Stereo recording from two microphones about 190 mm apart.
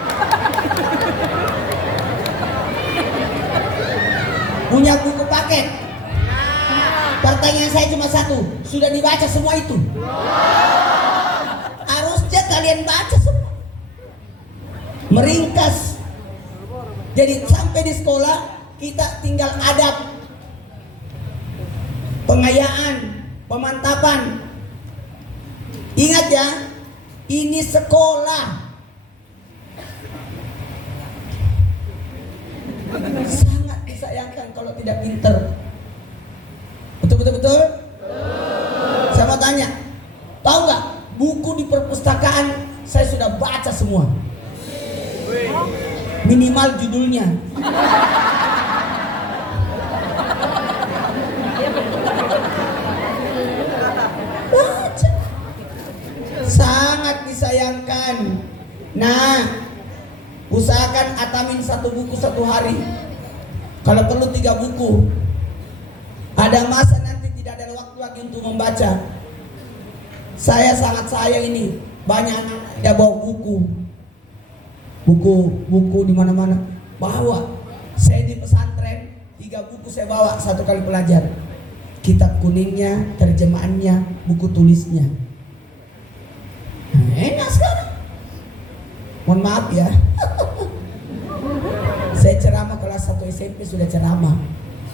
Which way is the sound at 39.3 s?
40° left (ahead or behind).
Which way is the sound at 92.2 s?
40° left (ahead or behind).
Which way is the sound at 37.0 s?
40° left (ahead or behind).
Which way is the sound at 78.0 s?
40° left (ahead or behind).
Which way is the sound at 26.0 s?
40° left (ahead or behind).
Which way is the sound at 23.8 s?
40° left (ahead or behind).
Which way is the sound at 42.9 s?
40° left (ahead or behind).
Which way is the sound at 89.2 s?
40° left (ahead or behind).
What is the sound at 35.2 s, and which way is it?
Speech, 40° left (ahead or behind).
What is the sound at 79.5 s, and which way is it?
A woman's voice, 40° left (ahead or behind).